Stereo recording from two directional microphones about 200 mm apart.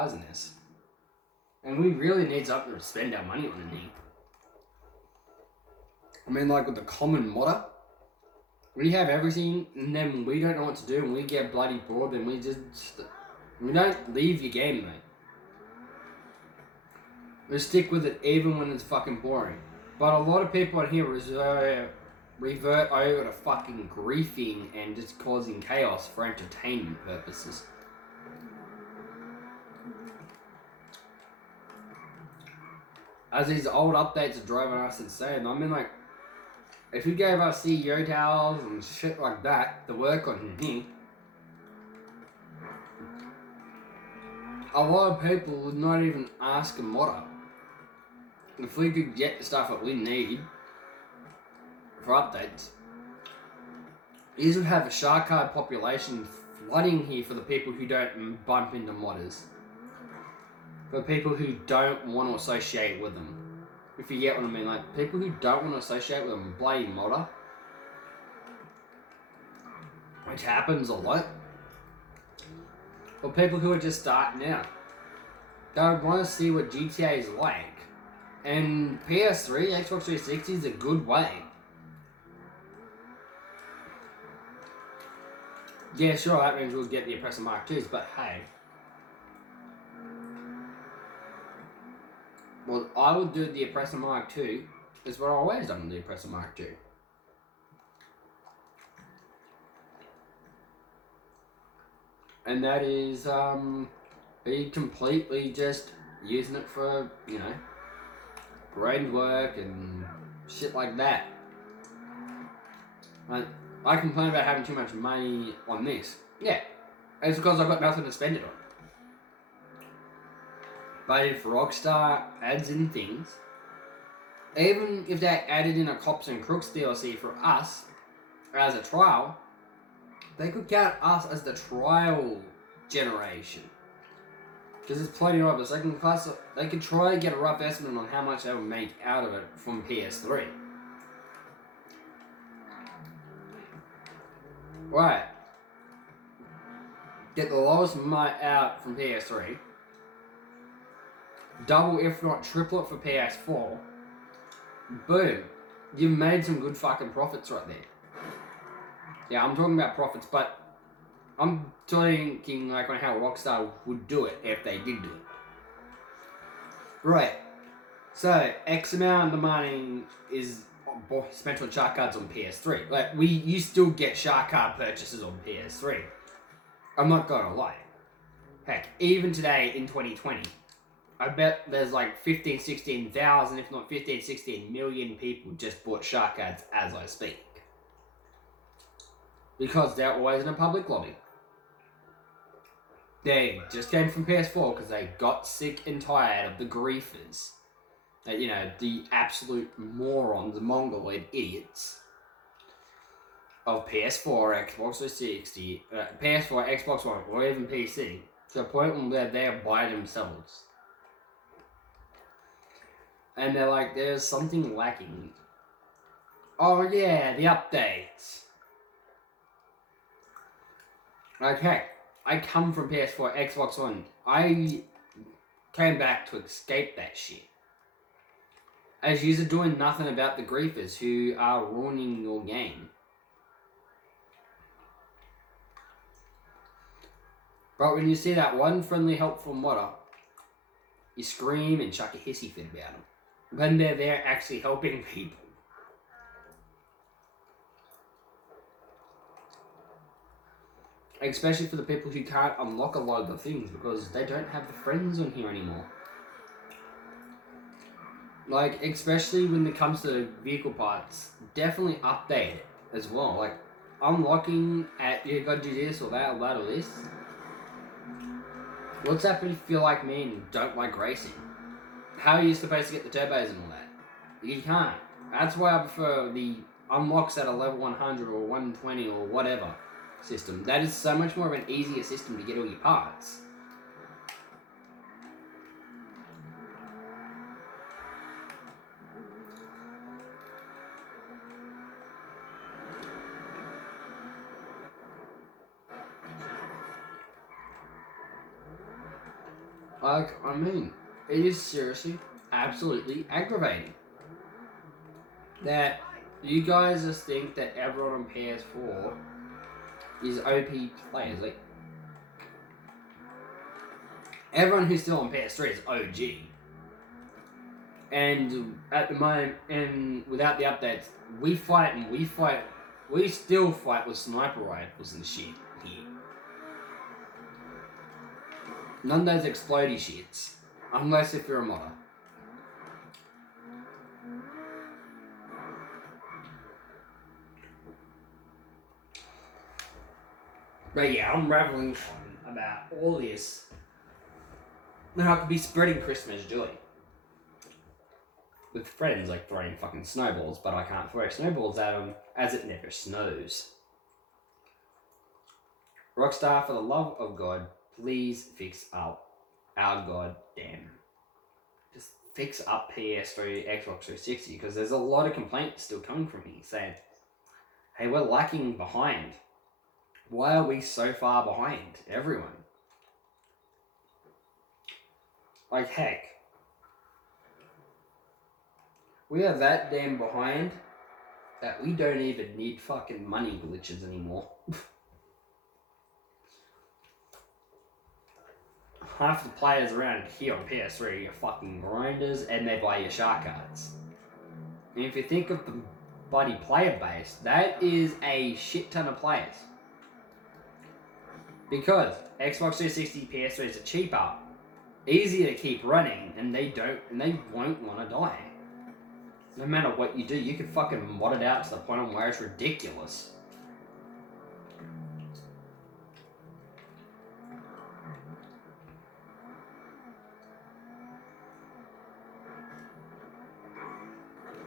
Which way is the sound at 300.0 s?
55° right (ahead or behind).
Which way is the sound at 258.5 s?
55° right (ahead or behind).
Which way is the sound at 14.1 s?
55° right (ahead or behind).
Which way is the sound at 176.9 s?
55° right (ahead or behind).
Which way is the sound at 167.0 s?
55° right (ahead or behind).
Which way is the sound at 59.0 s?
55° right (ahead or behind).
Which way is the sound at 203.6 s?
55° right (ahead or behind).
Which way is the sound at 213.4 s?
55° right (ahead or behind).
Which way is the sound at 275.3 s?
55° right (ahead or behind).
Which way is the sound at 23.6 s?
55° right (ahead or behind).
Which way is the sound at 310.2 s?
55° right (ahead or behind).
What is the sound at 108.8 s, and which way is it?
A man's voice, 55° right (ahead or behind).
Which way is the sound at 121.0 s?
55° right (ahead or behind).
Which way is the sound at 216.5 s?
55° right (ahead or behind).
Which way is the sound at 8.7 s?
60° right (ahead or behind).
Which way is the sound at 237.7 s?
55° right (ahead or behind).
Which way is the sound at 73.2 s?
55° right (ahead or behind).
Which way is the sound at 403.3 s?
55° right (ahead or behind).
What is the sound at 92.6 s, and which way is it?
Speech, 55° right (ahead or behind).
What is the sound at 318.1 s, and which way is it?
Speech, 55° right (ahead or behind).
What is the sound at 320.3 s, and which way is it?
Speech, 55° right (ahead or behind).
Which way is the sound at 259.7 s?
55° right (ahead or behind).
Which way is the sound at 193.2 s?
55° right (ahead or behind).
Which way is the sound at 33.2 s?
55° right (ahead or behind).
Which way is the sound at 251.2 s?
55° right (ahead or behind).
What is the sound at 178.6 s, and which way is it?
Speech, 55° right (ahead or behind).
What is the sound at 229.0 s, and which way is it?
Speech, 55° right (ahead or behind).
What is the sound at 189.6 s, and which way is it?
Speech, 55° right (ahead or behind).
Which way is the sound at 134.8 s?
55° right (ahead or behind).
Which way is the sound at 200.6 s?
55° right (ahead or behind).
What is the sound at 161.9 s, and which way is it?
Speech, 55° right (ahead or behind).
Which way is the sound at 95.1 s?
55° right (ahead or behind).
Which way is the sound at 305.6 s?
55° right (ahead or behind).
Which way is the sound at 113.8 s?
55° right (ahead or behind).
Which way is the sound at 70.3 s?
55° right (ahead or behind).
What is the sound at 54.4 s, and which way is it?
Speech, 55° right (ahead or behind).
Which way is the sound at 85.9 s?
55° right (ahead or behind).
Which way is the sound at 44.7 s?
55° right (ahead or behind).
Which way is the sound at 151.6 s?
55° right (ahead or behind).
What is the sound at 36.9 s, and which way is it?
Speech, 55° right (ahead or behind).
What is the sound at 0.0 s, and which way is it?
Speech, 55° right (ahead or behind).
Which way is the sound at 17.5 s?
55° right (ahead or behind).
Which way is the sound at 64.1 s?
55° right (ahead or behind).